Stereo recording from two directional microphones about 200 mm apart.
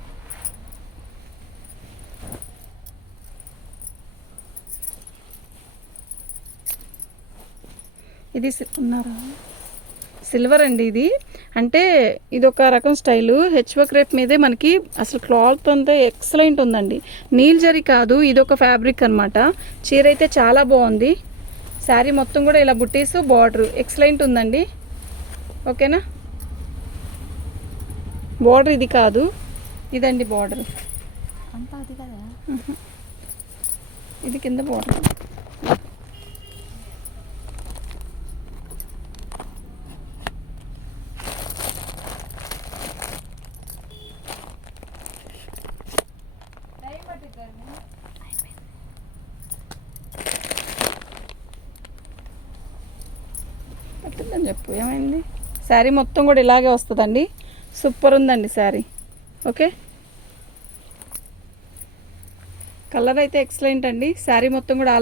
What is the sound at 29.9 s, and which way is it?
Speech, 50° right (ahead or behind).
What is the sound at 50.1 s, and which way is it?
Crushing, 40° left (ahead or behind).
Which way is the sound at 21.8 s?
50° right (ahead or behind).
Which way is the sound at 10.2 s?
55° right (ahead or behind).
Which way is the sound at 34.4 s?
50° right (ahead or behind).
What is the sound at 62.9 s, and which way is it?
A woman's voice, 45° right (ahead or behind).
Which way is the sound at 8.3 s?
55° right (ahead or behind).